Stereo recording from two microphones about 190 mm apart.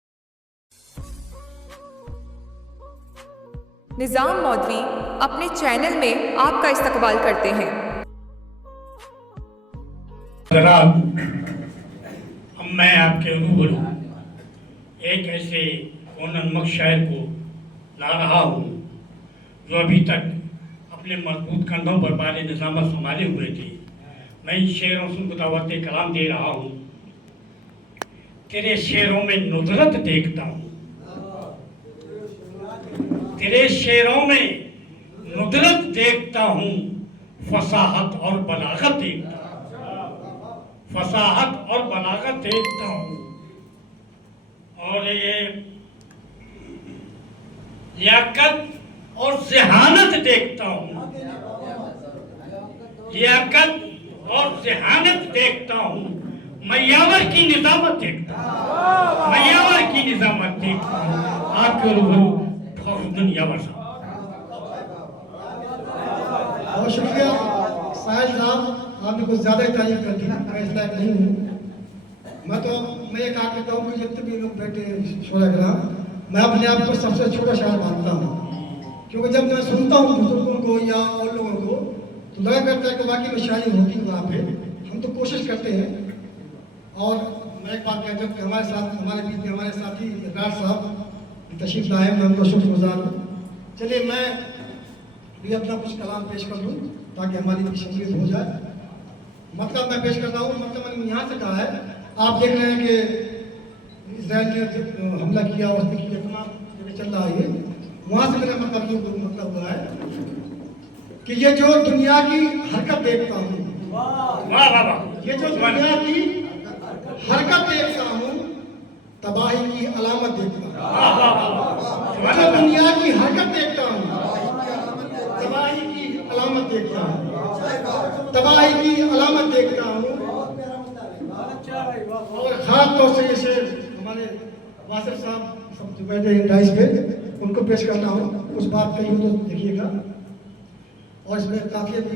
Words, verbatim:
निज़ाम मौदवी अपने चैनल में आपका इस्तकबाल करते हैं। जनाब, मैं आपके रूबरू एक ऐसे कोननमक शायर को ला रहा हूँ जो अभी तक अपने मजबूत कंधों पर बाले निज़ामत संभाले हुए थे। मैं इन शेरों से मुतावते कलाम दे रहा हूँ। तेरे शेरों में नुज़रत देखता हूँ, तेरे शेरों में नुज़रत देखता हूँ, फसाहत और बलागत देखता हूँ, फसाहत और बलागत देखता हूँ। और ये लियाकत और ज़हानत देखता हूँ, लियाकत और ज़हानत देखता हूँ। मैयावर की निज़ामत देखता हूँ, मैयावर की निज़ामत देखता हूँ। आपके रूबरू दुनिया वर्षा। बहुत शुक्रिया साहिल साहब, आपने कुछ ज़्यादा ही तारीफ कर दी। मैं इस लायक नहीं हूँ। मैं तो मैं ये कहा करता हूँ कि जितने भी लोग बैठे शोराग्राम, मैं अपने आप को सबसे छोटा शायर मानता हूँ, क्योंकि जब मैं सुनता हूँ बुजुर्गों को या और लोगों को तो लगा करता है कि वाकई में शायरी होती है वहाँ पे। हम तो कोशिश करते हैं। और मैं एक बात कहता हूँ कि हमारे साथ हमारे बीच में हमारे साथी इकरार साहब तशरीफ लाए, मैं उनको शुक्रगुजार हूँ। चलिए मैं भी अपना कुछ कलाम पेश कर लूँ ताकि हमारी भी शमूलियत हो जाए। मतलब मैं पेश कर रहा हूँ, मतलब मैंने यहाँ से कहा है, आप देख रहे हैं कि इजराइल ने हमला किया और उसने किया तमाम जगह चल रहा है। वहाँ से मेरा मतलब ये मतलब हुआ है कि ये जो दुनिया की हरकत देखता हूँ, ये जो दुनिया की हरकत देखता हूँ, तबाही की अलामत देखता हूँ। जो दुनिया की हरकत देखता हूँ, तबाही की अलामत देखता हूँ, तबाही की अलामत देखता हूँ। और खास तौर से इसे हमारे वासिफ साहब सब जो बैठे हैं डाइस पे, उनको पेश करना हो। कुछ बात कही हो तो देखिएगा। और इसमें काफी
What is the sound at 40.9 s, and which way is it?
Speech, 55° left (ahead or behind).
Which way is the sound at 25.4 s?
45° left (ahead or behind).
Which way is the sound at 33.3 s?
55° left (ahead or behind).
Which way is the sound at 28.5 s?
55° left (ahead or behind).